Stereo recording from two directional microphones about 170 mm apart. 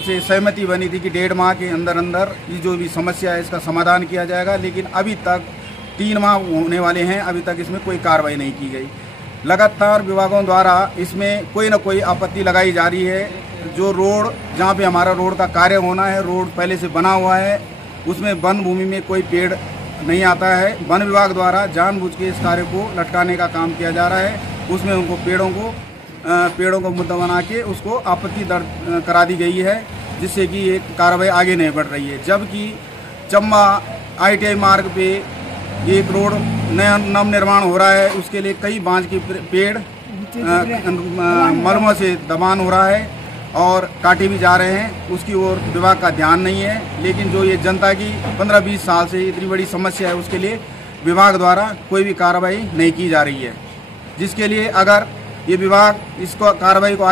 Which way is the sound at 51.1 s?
5° left (ahead or behind).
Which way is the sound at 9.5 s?
5° left (ahead or behind).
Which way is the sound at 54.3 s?
5° left (ahead or behind).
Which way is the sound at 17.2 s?
15° left (ahead or behind).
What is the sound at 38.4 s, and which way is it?
Speech, 5° left (ahead or behind).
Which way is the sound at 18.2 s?
Centre (ahead or behind).